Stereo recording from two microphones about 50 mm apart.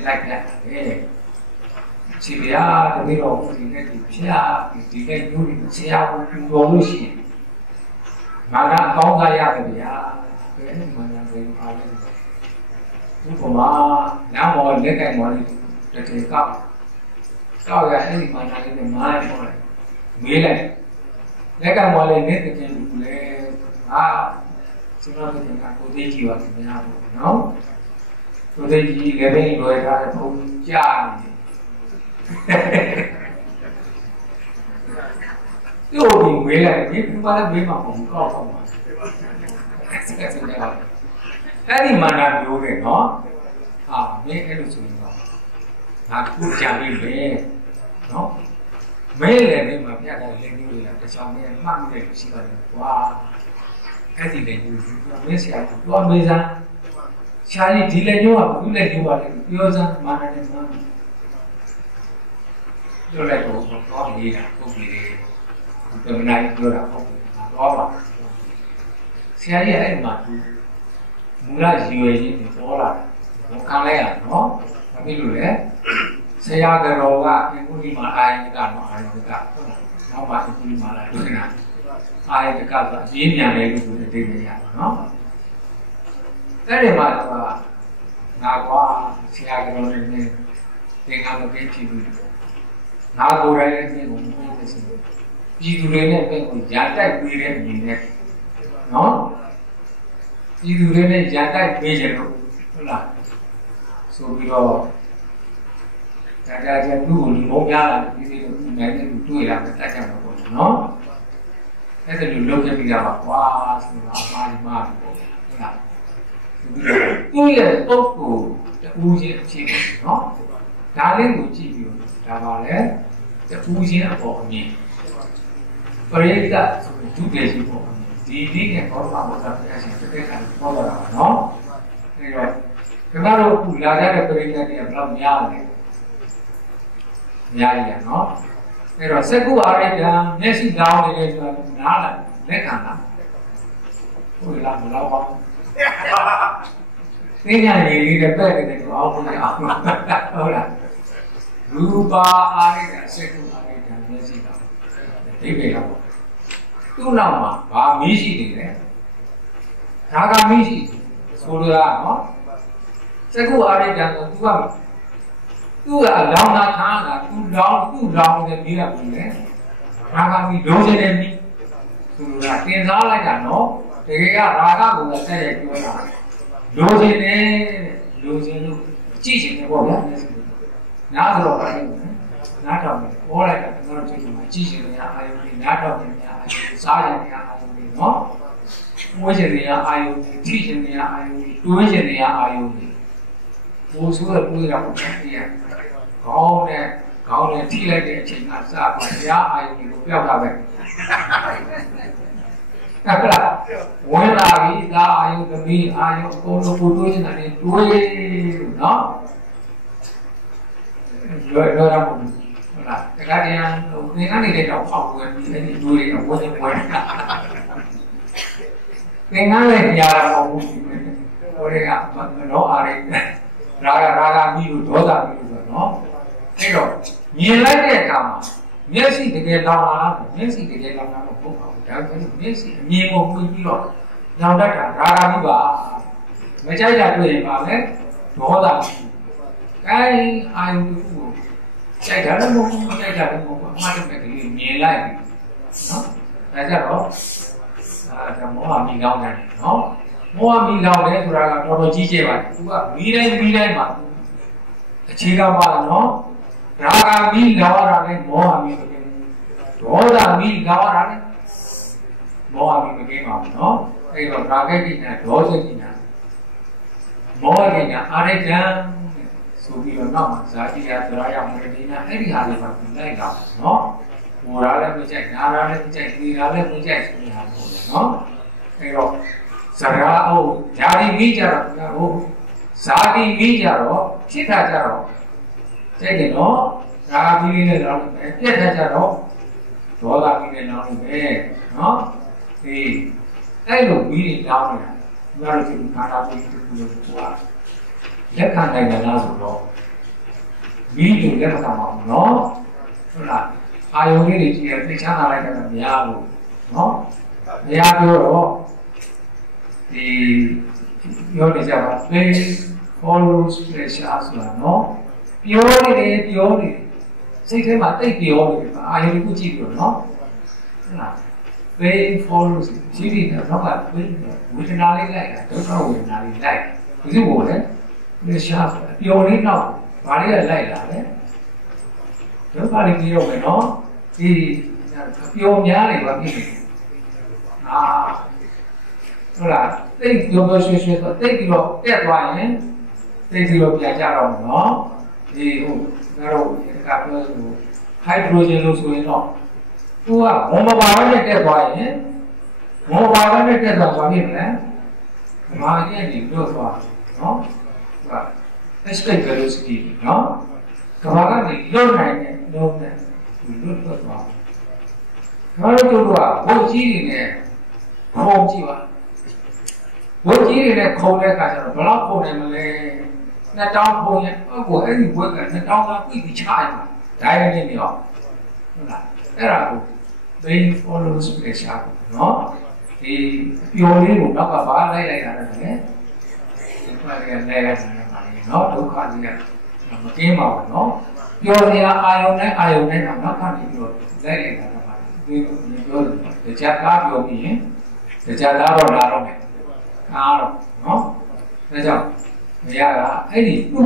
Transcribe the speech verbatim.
လိုက်ပြတယ်ခြေပြားတပည့်တော်ဒီနေ့ဒီဖျားဒီနေ့မျိုးဒီဆရာကိုပြုတော်လို့ရှိရင်ငါကအကောင်းစားရတယ်ဗျာဘယ်နဲ့မှလည်းဘယ်အားလဲဒီပေါ်မှာနားမောလက်ကင်မောလေးတကယ်ကောက်ကောက်ရအဲ့ဒီမှာထားလေးနဲ့မိုင်းပေါ်လိုက်မေးလိုက်လက်ကင်မောလေးနဲ့တကယ်လူလဲဟာကျွန်တော်တို့ကကိုသေးကြည့်ပါခင်ဗျာနော်ကိုသေးကြည့်လည်းပဲလွယ်ထားတဲ့ဘုံကြားနေတို့ဒီဝေးလိုက်ဒီမှာလည်းဝေးမှာပုံကောက်အောင်ပါဆက်ဆက်ကြပါအဲ့ဒီမာနမျိုးတွေနော်ဟာမင်းအဲ့လိုဆိုရင်တော့ငါခုကြံပြီးမယ်နော်မဲလည်းဒီမှာပြတ်တဲ့လင်းမျိုးတွေကတခြားမင်းမှတ်နေလို့ရှိပါတယ်ကွာအဲ့ဒီလည်းယူယူမင်းဆရာကတော့မေးစမ်းရှားကြီးဒီလည်းမျိုးကဘူးလည်းမျိုးပါလေပြောစမ်းမာနနဲ့မှန်းပြောလိုက်တော့တော့လေးတာပုတ်လေးတွေတမနာကြီးပြောတာဟုတ်တယ်တော့ပါဆရာကြီးအဲ့မှာသူမူလရွယ်ရင်းပေါ်လာတယ်ခံလိုက်ရနော်မဖြစ်လို့လေဆရာတော်ကအင်္ဂုလိမာအာယတကနော်အာယတကနောက်ပါအင်္ဂုလိမာလာဒုက္ခနာအာယတကဆိုအရေးမြန်တယ်လို့ပြောတဲ့နေရာနော်အဲ့ဒီမှာတော့ငါကွာဆရာတော်နဲ့သင်္ကန်းမပေးကြည့်ဘူးငါကိုယ်တိုင်လည်းပြင်ကိုမပေးသေးဘူးပြည်သူတွေနဲ့ပြင်ကိုညာတိုက်ပေးတဲ့အနေနဲ့နော်ပြည်သူတွေနဲ့ညာတိုက်ပေးကြလို့ဟုတ်လားဆိုပြီးတော့ဒါကြတဲ့သူ့ကိုလူမုန်းများလာပြီးပြီးတော့နိုင်တဲ့လူတွေ့လာတယ်တိုက်ကြမှာပေါ့နော်အဲ့ဒါလိုလုပ်ခဲ့ပြီးတော့ကွာဆိုတာအမှားကြီးမှားပေါ့ဟုတ်လားသူရဲ့ပုဂ္ဂိုလ်တူချင်းအဖြစ်နော်ဒါလေးကိုကြည့်ပြီးဒါပါလေတူချင်းအပေါ်အမြင်ပရိသတ်ဆိုဒုတိယရှိပေါ်ဒီဒီနဲ့ဘောမှာဘောတာပြရရှင်တစ်ခါပေါ်လာတာနော်အဲတော့ခင်ဗျားတို့ခုလာကြတဲ့ပရိသတ်တွေကဘယ်လောက်များလဲများရနော်အဲတော့စက္ကုအာရိတံမျက်စိလောင်းနေတယ်ဆိုတာနားလာလက်ခံတာဟုတ်လားမလောက်ပါဘူးသိညာရည်လေးနဲ့ပဲ့နေတဲ့ကောင်းလို့အောင်ဟုတ်လားရူပါအာရိတစက္ကုအာရိတမျက်စိလောင်းဒီပဲတော့သူ့နောက်မှာဗာမီးရှိနေတယ်ဒါကမီးရှိဆိုလိုတာနော်စက္ကုအာရိတဆိုသူကသူကလောင်းတာခါတာသူလောင်းသူ့လောင်းတဲ့မိရဘူးလေဒါကမီးလုံးစတဲ့မိဆိုလိုတာတင်စားလိုက်တာနော်တကယ်ကရာဂကိုလည်းဆက်ရပြောတာလိုချင်တယ်လိုချင်လို့ကြည့်ချင်တယ်ပေါ့ဗျာနားဆိုတော့အဲ့နားထောင်တယ်ဟောလိုက်တာကျွန်တော်ကြည့်ချင်မှာကြည့်ချင်တယ်အာယုန်ကြီးနားထောင်တယ်အာယုန်စားချင်တယ်အာယုန်ကြီးနော်ဝှေ့ချင်တယ်အာယုန်ကြီးကြည့်ချင်တယ်အာယုန်ကြီးတွေးချင်တယ်အာယုန်ကြီးဘိုးဆိုးတဲ့တွေးတာကိုသိရခေါင်းနဲ့ခေါင်းနဲ့ထိလိုက်တဲ့အချိန်ကစားပါဘုရားအာယုန်ကြီးကိုပြောက်တာပဲဟုတ်လားဝင်လာပြီဒါအာယုသမီးအာယုအကုန်လုံးကိုတွေးနေတာနေတွေးနော် လွယ်လွယ်တော့ဟုတ်လားတခါတည်းကသင်္ကန်းနေတဲ့တော့အောက်ဝင်ပြီးအဲ့ဒီလူတွေတော့ဝတ်နေဝဲတာသင်္ကန်းလည်းညာတာမဟုတ်ဘူးဟိုတွေကမနောအားရရာဂရာဂပြီးလို့ဒေါသပြီးလို့ဆိုတော့အဲ့တော့မြင်လိုက်တဲ့အခါမှာမျက်စိတကယ်လောင်လာလားမျက်စိတကယ်လောင်လာတော့ပုတ်အောင်ဒါပေမဲ့မျက်စိအမြင်ကိုပွင့်ပြီးတော့ညောင်တတ်တာရာဂပြီးပါမကြိုက်တာတွေ့ရင်ပါလေဒေါသပြီးအဲအာယုကိုကြိုက်တာလည်းမဟုတ်ဘူးမကြိုက်တာလည်းမဟုတ်ဘူးအမှားတစ်ခါကလေးမြင်လိုက်ပြီနော်ဒါကြတော့အာဒါမောဟမိလောင်းတယ်နော်မောဟမိလောင်းတယ်ဆိုတာကတော်တော်ကြီးကျယ်ပါတယ်သူကမီးတိုင်းမီးတိုင်းမှာအခြေခံပါနော်ရာဂမိလောင်းရတာလည်းမောဟမိပဲဒေါသမိလောင်းရတာလည်းမောဟမိပဲကိမှာနော်အဲ့တော့ရာဂကိညာဒေါသကိညာမောဟကိညာအာရကြံဆိုပြီးတော့နောက်မှာဇာတိရသရယမရတိနာအဲ့ဒီဟာလေးပါပြန်လိုက်တာနော်ဟိုရာလည်းမကြိုက်နာရာလည်းမကြိုက်ဒီရာလည်းမကြိုက်ဆိုတဲ့ဟာပေါ့နော်အဲ့တော့ဇရာအိုဓာတိမိကြတော့ဟိုဇာတိမိကြတော့ဖြစ်တာကြတော့ကြိုက်တယ်နော်ရာပြီးလေးနဲ့တော့ပြက်တာကြတော့ဒေါသပြီးနဲ့တော့ပဲနော်ဒီအဲ့လိုပြီးနေတောင်းနေတာငါတို့ဒီခန္ဓာကိုယ်ကိုလို့ပြောလက်ခံနိုင်တယ်လားဆိုတော့မိတို့လက်မခံပါဘူးနော်ဟုတ်လားအာယုံလေးတွေကြည့်ရသိချမ်းသာလိုက်တာမရဘူးနော်မရပြောတော့ဒီပြောနေကြပါ please follow pressure ဆိုတာနော်ပြောနေတယ်ပြောနေတယ်စိတ်ထဲမှာတိတ်ပြောနေတယ်အာယုံကိုကြည့်ပြီးတော့နော်ဟုတ်လား please follow ကြည့်ပြီးတော့ကဝေဒနာလေးလိုက်တာဒုက္ခဝေဒနာလေးလိုက်ဘယ်လိုလဲဒီရှားပျော်လေးတော့ဘာလေးကလိုက်လာလဲဒုက္ခလေးပြီးတော့မယ်နော်ဒီပျော်များလေးပါဖြစ်နေအာဟုတ်လားတိတ်ပျော်ပျော်ရွှင်ရွှင်ဆိုတိတ်ပြီးတော့တက်သွားရင်တိတ်ပြီးတော့ပြန်ကြတော့မယ်နော်ဒီဟုတ်ငါတို့ဒီကပြောဆိုဟိုက်ဒရိုဂျင်လို့ဆိုရင်တော့သူကဘုံမပါဘဲနဲ့တက်သွားရင်ဘုံမပါဘဲနဲ့တက်သွားဘာဖြစ်မလဲဓမ္မကြီးကနေပြောသွားနော်escape velocity နော်ကဘာကနေလွတ်နိုင်တဲ့လုံးနဲ့လွတ်လွတ်သွားဘာလို့တို့ကဘုတ်ကြီးတွေနဲ့ခုံကြည့်ပါဘုတ်ကြီးတွေနဲ့ခုံတဲ့အခါကျတော့ဘယ်လောက်ခုံနိုင်မလဲနှစ်တောင်းခုံရင်အောက်ကိုအဲ့ဒီဘွက်ကနှစ်တောင်းကပြိပြီးချရမှာဒါရင်းနေရောဟုတ်လားအဲ့ဒါကို brain follows pressure နော်ဒီပျော်လေးကိုနောက်ကဘာလိုက်လိုက်တာလဲဒီမှာလည်းလဲလိုက်တယ်နော်ဒုက္ခကြီးကမကင်းပါဘူးနော်ပျော်စရာအာယုံနဲ့အာယုံနဲ့တော့နောက်ကနေပြီးတော့လိုက်လိုက်တာတော့ပါဒီလိုပြောတယ်တရားကားပြောပြီးရင်တရားကားတော့လာတော့မယ်ကားတော့နော်ဒါကြောင့်မရတာအဲ့ဒီသူ့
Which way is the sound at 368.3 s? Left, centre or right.
Centre.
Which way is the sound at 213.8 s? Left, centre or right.
Centre.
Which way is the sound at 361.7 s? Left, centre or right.
Centre.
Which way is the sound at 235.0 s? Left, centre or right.
Centre.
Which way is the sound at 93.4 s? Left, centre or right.
Centre.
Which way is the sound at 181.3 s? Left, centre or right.
Centre.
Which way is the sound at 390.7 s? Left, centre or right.
Centre.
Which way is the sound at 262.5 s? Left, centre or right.
Centre.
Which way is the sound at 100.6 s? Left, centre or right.
Centre.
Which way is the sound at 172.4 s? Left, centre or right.
Centre.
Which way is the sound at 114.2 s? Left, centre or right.
Right.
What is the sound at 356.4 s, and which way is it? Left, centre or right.
A man's voice, centre.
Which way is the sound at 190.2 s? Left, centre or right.
Centre.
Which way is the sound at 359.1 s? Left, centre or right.
Centre.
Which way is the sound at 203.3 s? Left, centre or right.
Centre.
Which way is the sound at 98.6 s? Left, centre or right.
Centre.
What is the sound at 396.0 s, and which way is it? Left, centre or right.
A man's voice, centre.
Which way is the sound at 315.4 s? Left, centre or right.
Centre.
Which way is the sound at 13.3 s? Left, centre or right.
Centre.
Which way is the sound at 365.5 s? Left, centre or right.
Centre.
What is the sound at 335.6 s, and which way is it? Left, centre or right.
A man's voice, centre.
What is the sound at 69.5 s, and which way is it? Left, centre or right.
A man's voice, centre.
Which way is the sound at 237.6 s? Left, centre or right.
Centre.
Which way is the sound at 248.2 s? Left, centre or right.
Centre.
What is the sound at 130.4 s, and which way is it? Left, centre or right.
Speech, right.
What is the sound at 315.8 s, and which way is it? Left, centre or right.
A man's voice, centre.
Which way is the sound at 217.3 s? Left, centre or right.
Centre.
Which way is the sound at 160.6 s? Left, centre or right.
Centre.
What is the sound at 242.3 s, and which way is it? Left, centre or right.
Speech, right.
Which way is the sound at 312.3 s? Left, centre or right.
Right.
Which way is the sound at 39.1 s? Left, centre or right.
Centre.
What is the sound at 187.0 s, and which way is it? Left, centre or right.
Speech, centre.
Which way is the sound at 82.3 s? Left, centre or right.
Centre.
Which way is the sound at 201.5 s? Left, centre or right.
Centre.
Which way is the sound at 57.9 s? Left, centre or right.
Centre.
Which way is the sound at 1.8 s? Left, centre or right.
Centre.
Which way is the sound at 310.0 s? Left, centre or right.
Centre.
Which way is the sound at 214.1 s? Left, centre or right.
Centre.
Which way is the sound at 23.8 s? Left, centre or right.
Centre.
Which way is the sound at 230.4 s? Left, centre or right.
Centre.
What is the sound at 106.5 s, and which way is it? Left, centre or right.
A man's voice, centre.